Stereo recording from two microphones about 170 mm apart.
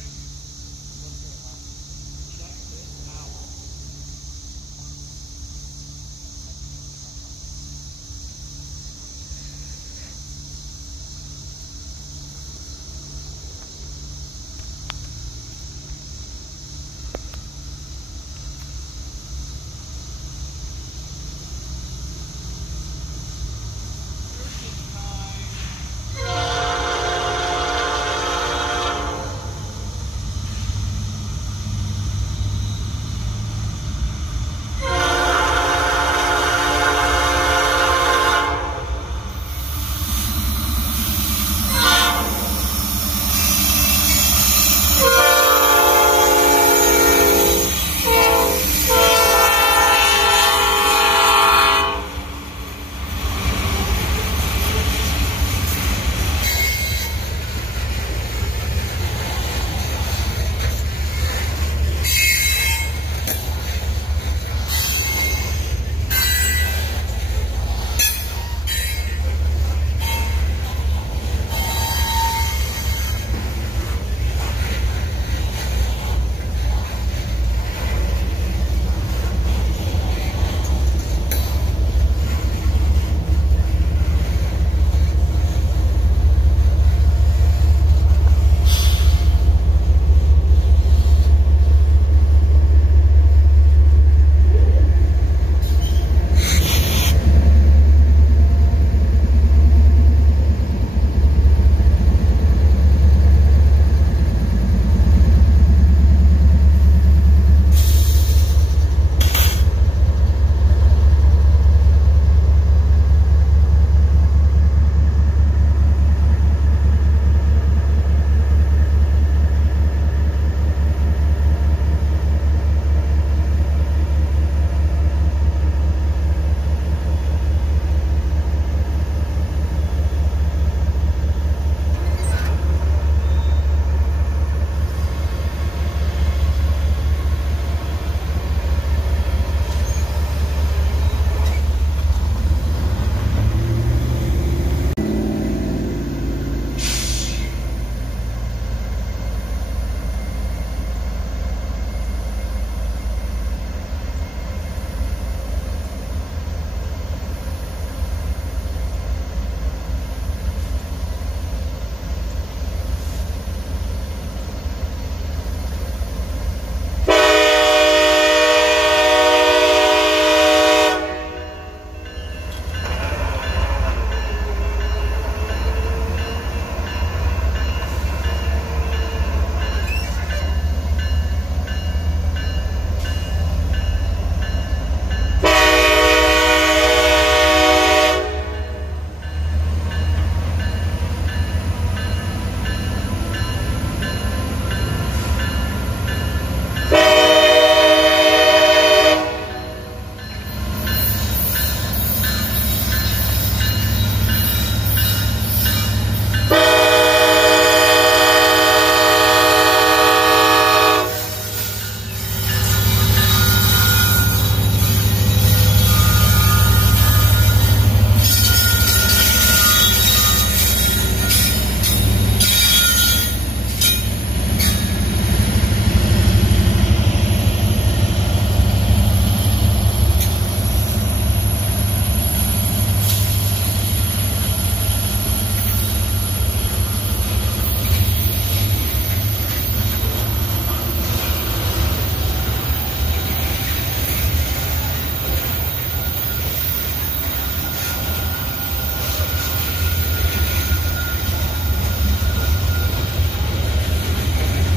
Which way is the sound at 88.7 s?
25° left (ahead or behind).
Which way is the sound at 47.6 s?
30° right (ahead or behind).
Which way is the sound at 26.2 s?
Centre (ahead or behind).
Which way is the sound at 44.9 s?
20° right (ahead or behind).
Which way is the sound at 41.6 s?
5° right (ahead or behind).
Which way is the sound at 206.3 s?
Centre (ahead or behind).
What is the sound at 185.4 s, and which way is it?
Train, centre (ahead or behind).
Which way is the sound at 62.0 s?
60° left (ahead or behind).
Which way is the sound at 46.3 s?
45° right (ahead or behind).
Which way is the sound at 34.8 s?
Centre (ahead or behind).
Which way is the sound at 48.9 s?
25° right (ahead or behind).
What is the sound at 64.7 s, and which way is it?
Train, 25° left (ahead or behind).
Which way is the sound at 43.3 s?
Centre (ahead or behind).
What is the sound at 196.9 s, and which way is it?
Train, centre (ahead or behind).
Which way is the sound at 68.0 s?
75° left (ahead or behind).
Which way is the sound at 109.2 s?
40° left (ahead or behind).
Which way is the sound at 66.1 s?
60° left (ahead or behind).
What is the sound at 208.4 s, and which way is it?
Train, centre (ahead or behind).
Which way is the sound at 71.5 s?
25° left (ahead or behind).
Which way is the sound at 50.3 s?
35° right (ahead or behind).